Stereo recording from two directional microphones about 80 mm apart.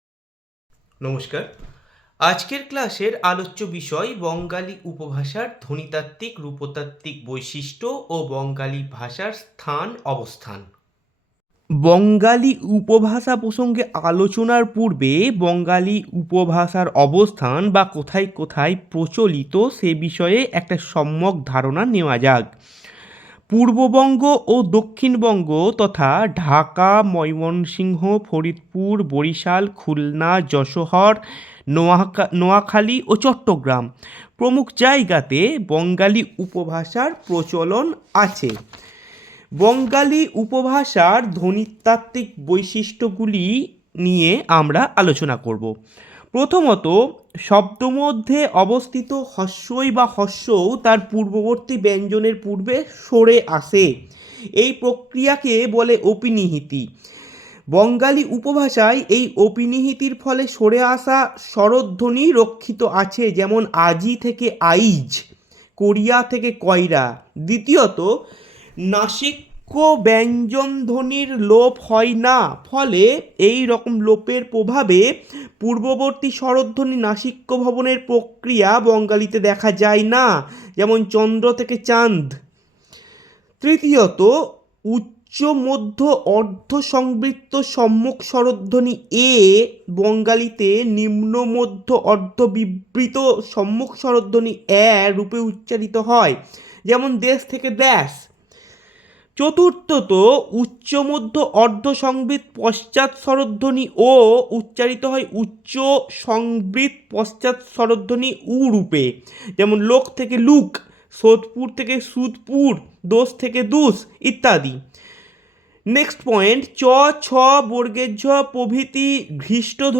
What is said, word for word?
নমস্কার। আজকের ক্লাসের আলোচ্য বিষয় বঙ্গালী উপভাষার ধ্বনিতাত্ত্বিক রূপতাত্ত্বিক বৈশিষ্ট্য ও বঙ্গালী ভাষার স্থান অবস্থান। বঙ্গালী উপভাষা প্রসঙ্গে আলোচনার পূর্বে বঙ্গালী উপভাষার অবস্থান বা কোথায় কোথায় প্রচলিত সে বিষয়ে একটা সম্যক ধারণা নেওয়া যাক। পূর্ববঙ্গ ও দক্ষিণবঙ্গ তথা ঢাকা, ময়মনসিংহ, ফরিদপুর, বরিশাল, খুলনা, যশোর, নোয়াখা নোয়াখালী ও চট্টগ্রাম প্রমুখ জায়গাতে বঙ্গালী উপভাষার প্রচলন আছে। বঙ্গালী উপভাষার ধ্বনিতাত্ত্বিক বৈশিষ্ট্যগুলি নিয়ে আমরা আলোচনা করব। প্রথমত, শব্দমধ্যে অবস্থিত হস্যই বা হস্যও তার পূর্ববর্তী ব্যঞ্জনের পূর্বে সরে আসে। এই প্রক্রিয়াকে বলে অপিনিহিতি। বঙ্গালী উপভাষায় এই অপিনিহিতির ফলে সরে আসা স্বরধ্বনি রক্ষিত আছে, যেমন আজি থেকে আইজ, কোরিয়া থেকে কয়রা। দ্বিতীয়ত, নাসিক ব্যঞ্জন ধ্বনির লোপ হয় না, ফলে এই রকম লোপের প্রভাবে পূর্ববর্তী স্বরধ্বনি নাসিক্য ভবনের প্রক্রিয়া বঙ্গালীতে দেখা যায় না, যেমন চন্দ্র থেকে চাঁদ। তৃতীয়ত, উচ্চ মধ্য অর্ধ সংবৃত্ত সম্মুখ স্বরধ্বনি এ বঙ্গালীতে নিম্ন মধ্য অর্ধ বিবৃত সম্মুখ স্বরধ্বনি এ রূপে উচ্চারিত হয়, যেমন দেশ থেকে দেশ। চতুর্থত, উচ্চ মধ্য অর্ধ সংবৃত পশ্চাৎ স্বরধ্বনি ও উচ্চারিত হয় উচ্চ সংবৃত পশ্চাৎ স্বরধ্বনি উ রূপে, যেমন লোক থেকে লুক, সোদপুর থেকে সুদপুর, দোষ থেকে দুস ইত্যাদি। নেক্সট পয়েন্ট, চ, ছ, বর্গের ঝ প্রভৃতি ঘৃষ্ট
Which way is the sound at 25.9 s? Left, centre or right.
Right.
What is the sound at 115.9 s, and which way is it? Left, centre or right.
Speech, right.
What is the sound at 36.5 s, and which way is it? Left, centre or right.
A man's voice, right.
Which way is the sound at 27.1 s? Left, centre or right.
Centre.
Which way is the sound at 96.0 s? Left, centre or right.
Right.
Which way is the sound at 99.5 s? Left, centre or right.
Right.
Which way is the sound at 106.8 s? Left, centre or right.
Right.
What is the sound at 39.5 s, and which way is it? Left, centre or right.
A man's voice, right.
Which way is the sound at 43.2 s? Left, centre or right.
Right.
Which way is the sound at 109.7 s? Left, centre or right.
Right.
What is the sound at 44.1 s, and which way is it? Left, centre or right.
Speech, right.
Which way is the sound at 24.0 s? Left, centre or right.
Centre.